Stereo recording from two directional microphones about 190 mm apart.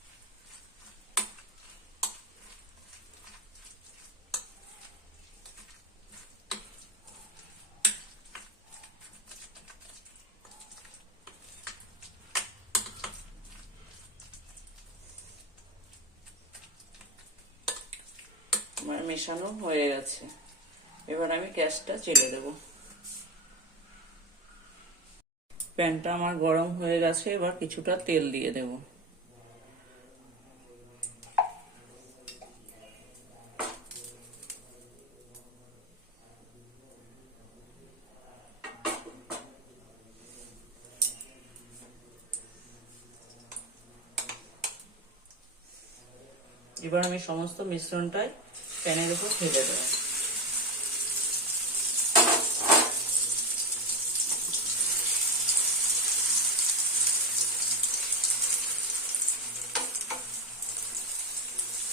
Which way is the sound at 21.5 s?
35° right (ahead or behind).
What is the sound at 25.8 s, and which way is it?
Speech, 40° right (ahead or behind).